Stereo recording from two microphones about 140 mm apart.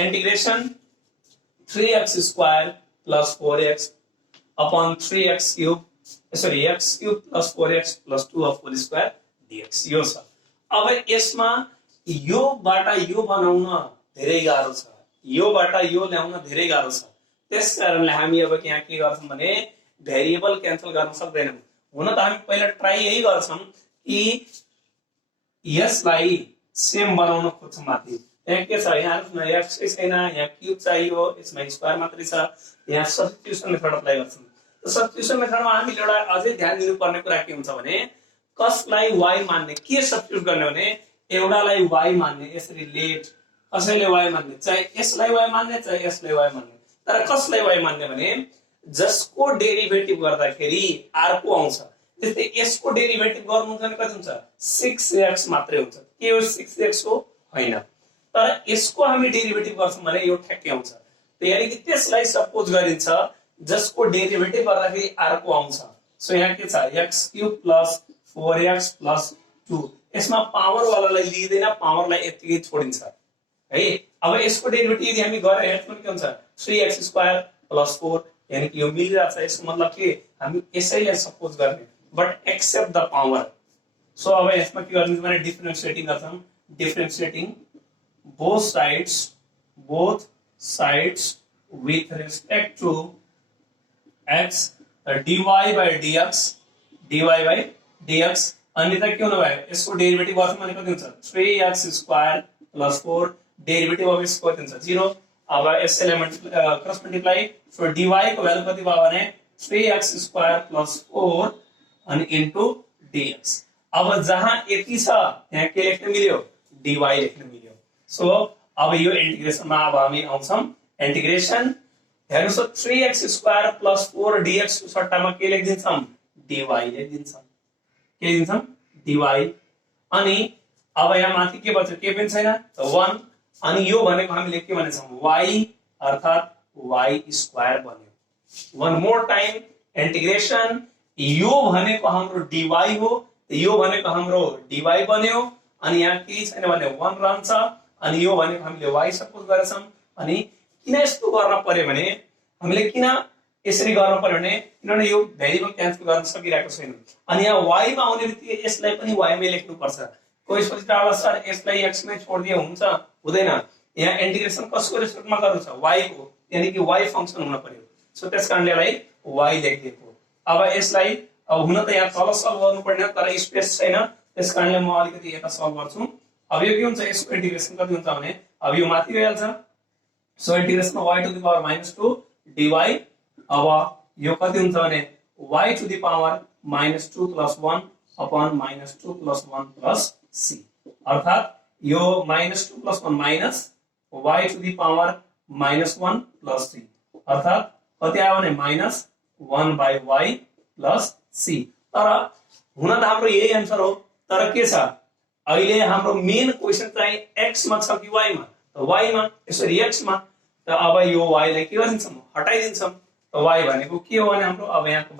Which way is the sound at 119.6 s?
35° left (ahead or behind).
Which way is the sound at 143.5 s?
10° left (ahead or behind).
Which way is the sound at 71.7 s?
35° left (ahead or behind).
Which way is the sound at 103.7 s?
20° left (ahead or behind).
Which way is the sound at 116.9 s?
35° left (ahead or behind).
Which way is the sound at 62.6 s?
25° left (ahead or behind).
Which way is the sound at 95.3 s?
40° left (ahead or behind).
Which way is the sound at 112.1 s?
35° left (ahead or behind).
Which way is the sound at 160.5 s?
15° left (ahead or behind).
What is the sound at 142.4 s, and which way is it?
Speech, 5° left (ahead or behind).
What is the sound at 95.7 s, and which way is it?
A man's voice, 40° left (ahead or behind).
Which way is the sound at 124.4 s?
10° left (ahead or behind).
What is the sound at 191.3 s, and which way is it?
Speech, 15° left (ahead or behind).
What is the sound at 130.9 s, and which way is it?
Speech, 20° left (ahead or behind).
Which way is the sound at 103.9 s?
35° left (ahead or behind).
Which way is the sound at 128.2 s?
Centre (ahead or behind).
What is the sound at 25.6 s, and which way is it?
Speech, 35° left (ahead or behind).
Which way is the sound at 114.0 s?
20° left (ahead or behind).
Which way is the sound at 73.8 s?
40° left (ahead or behind).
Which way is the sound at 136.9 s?
10° left (ahead or behind).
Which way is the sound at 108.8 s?
35° left (ahead or behind).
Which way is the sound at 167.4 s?
20° left (ahead or behind).